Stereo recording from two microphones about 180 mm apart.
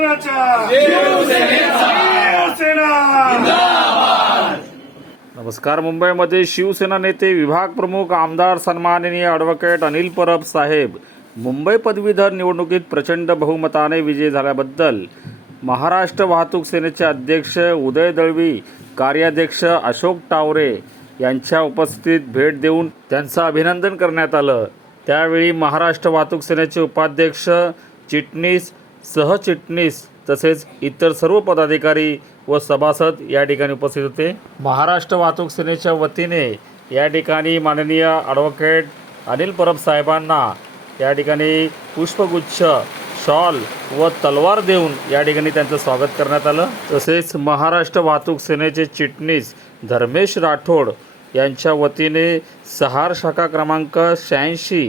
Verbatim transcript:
नमस्कार. मुंबईमध्ये शिवसेना नेते, विभाग प्रमुख, आमदार सन्माननीय ॲडव्होकेट अनिल परब साहेब मुंबई पदवीधर निवडणुकीत प्रचंड बहुमताने विजयी झाल्याबद्दल महाराष्ट्र वाहतूक सेनेचे अध्यक्ष उदय दळवी, कार्याध्यक्ष अशोक टावरे यांच्या उपस्थितीत भेट देऊन त्यांचं अभिनंदन करण्यात आलं. त्यावेळी महाराष्ट्र वाहतूक सेनेचे उपाध्यक्ष, चिटणीस, सहचिटणीस तसेच इतर सर्व पदाधिकारी व सभासद या ठिकाणी उपस्थित होते. महाराष्ट्र वाहतूक सेनेच्या वतीने या ठिकाणी माननीय ॲडव्होकेट अनिल परब साहेबांना या ठिकाणी पुष्पगुच्छ, शॉल व तलवार देऊन या ठिकाणी त्यांचं स्वागत करण्यात आलं. तसेच महाराष्ट्र वाहतूक सेनेचे चिटणीस धर्मेश राठोड यांच्या वतीने सहार शाखा क्रमांक शहाऐंशी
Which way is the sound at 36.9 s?
15° right (ahead or behind).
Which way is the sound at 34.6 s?
25° right (ahead or behind).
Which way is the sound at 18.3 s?
15° right (ahead or behind).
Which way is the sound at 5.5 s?
15° right (ahead or behind).